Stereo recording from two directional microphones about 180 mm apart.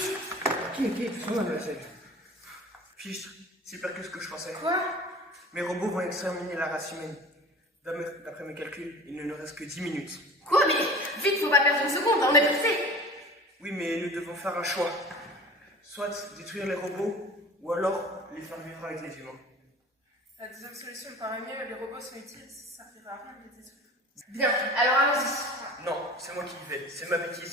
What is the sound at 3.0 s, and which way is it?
A man's voice, centre (ahead or behind).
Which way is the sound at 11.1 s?
Centre (ahead or behind).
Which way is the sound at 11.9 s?
15° left (ahead or behind).